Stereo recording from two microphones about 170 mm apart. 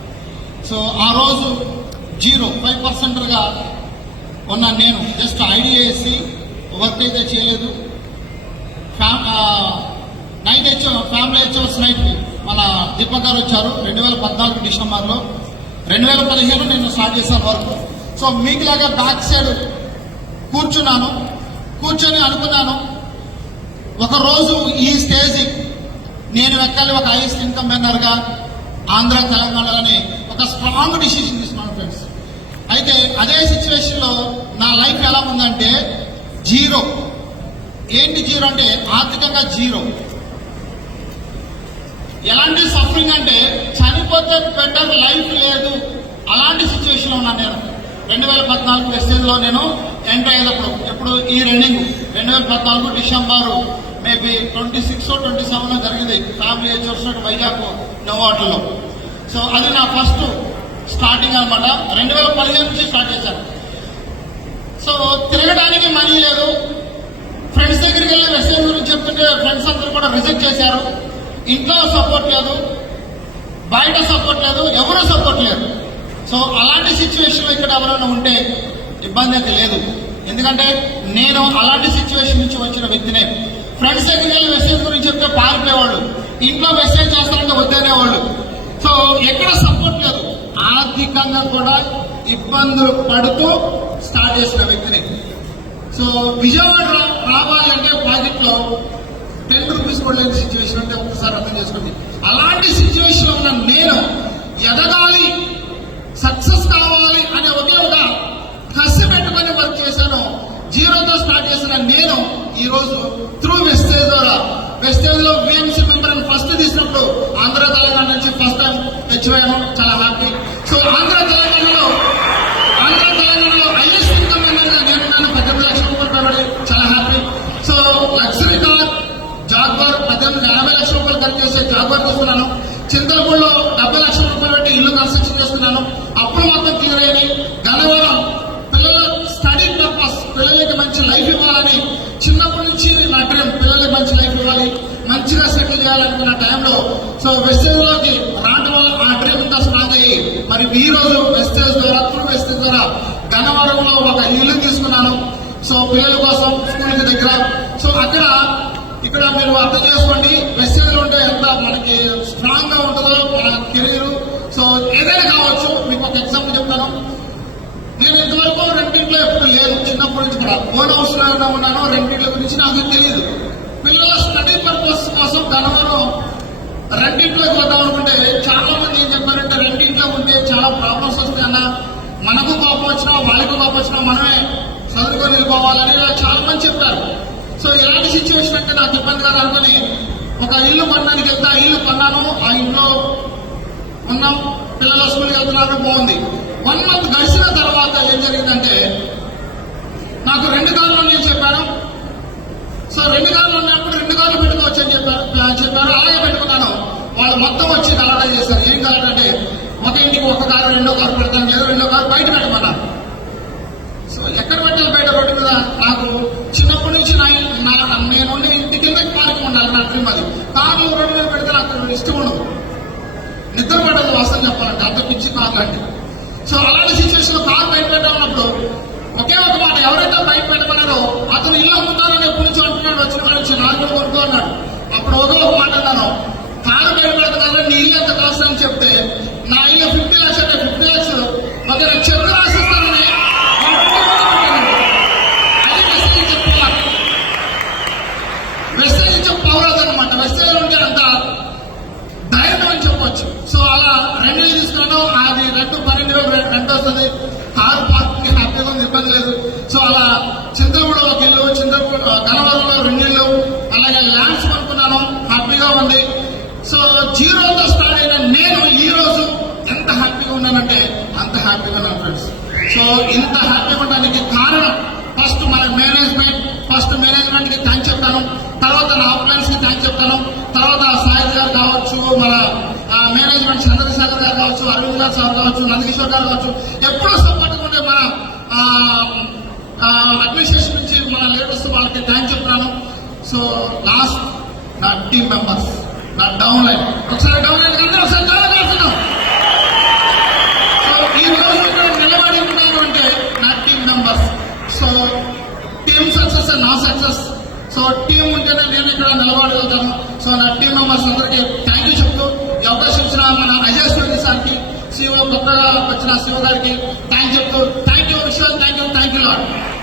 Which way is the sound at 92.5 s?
15° right (ahead or behind).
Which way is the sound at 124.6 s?
20° right (ahead or behind).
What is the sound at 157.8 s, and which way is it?
Music, 20° right (ahead or behind).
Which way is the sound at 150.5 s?
20° right (ahead or behind).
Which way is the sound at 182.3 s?
20° right (ahead or behind).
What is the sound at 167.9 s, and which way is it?
A man's voice, 20° right (ahead or behind).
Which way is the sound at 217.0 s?
20° right (ahead or behind).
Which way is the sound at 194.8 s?
20° right (ahead or behind).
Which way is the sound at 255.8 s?
20° right (ahead or behind).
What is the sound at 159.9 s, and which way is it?
Music, 20° right (ahead or behind).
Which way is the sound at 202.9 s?
20° right (ahead or behind).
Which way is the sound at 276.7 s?
20° right (ahead or behind).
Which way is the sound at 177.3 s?
20° right (ahead or behind).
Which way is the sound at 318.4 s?
20° right (ahead or behind).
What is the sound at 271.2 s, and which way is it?
Music, 20° right (ahead or behind).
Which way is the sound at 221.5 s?
20° right (ahead or behind).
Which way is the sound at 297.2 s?
20° right (ahead or behind).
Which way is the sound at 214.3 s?
20° right (ahead or behind).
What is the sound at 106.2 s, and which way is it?
A man's voice, 20° right (ahead or behind).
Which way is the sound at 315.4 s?
20° right (ahead or behind).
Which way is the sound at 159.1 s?
20° right (ahead or behind).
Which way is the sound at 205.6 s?
20° right (ahead or behind).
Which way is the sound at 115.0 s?
20° right (ahead or behind).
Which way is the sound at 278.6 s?
20° right (ahead or behind).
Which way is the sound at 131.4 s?
20° right (ahead or behind).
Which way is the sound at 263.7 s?
20° right (ahead or behind).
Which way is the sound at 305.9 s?
20° right (ahead or behind).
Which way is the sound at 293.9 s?
20° right (ahead or behind).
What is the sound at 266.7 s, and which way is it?
Music, 20° right (ahead or behind).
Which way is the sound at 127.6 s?
20° right (ahead or behind).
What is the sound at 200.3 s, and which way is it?
A man's voice, 20° right (ahead or behind).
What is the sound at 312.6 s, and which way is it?
Music, 20° right (ahead or behind).